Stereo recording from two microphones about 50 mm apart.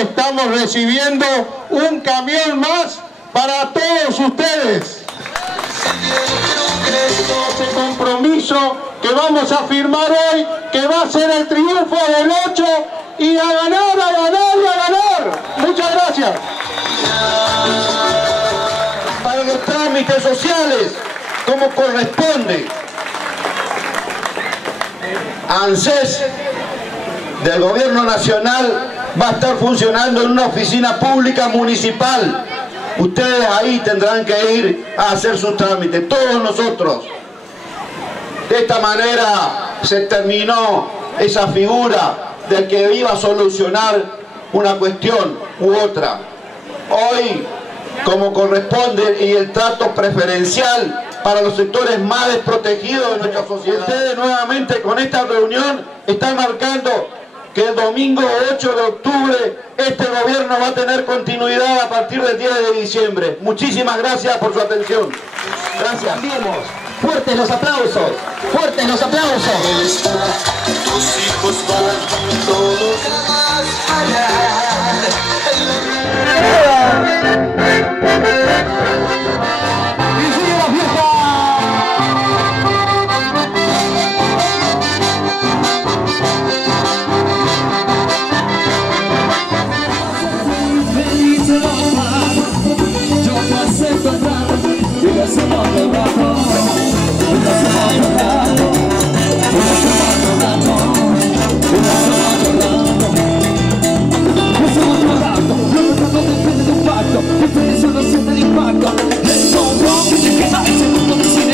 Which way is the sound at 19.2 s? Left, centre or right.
Centre.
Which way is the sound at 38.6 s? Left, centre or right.
Centre.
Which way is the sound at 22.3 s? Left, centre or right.
Centre.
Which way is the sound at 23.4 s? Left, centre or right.
Centre.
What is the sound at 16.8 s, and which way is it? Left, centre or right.
Music, centre.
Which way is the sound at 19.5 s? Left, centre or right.
Centre.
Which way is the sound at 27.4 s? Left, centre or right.
Centre.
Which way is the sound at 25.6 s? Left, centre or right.
Centre.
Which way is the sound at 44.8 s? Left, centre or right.
Centre.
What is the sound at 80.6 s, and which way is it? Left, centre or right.
Music, centre.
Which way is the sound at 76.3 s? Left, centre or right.
Centre.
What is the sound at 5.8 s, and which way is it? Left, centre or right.
Music, centre.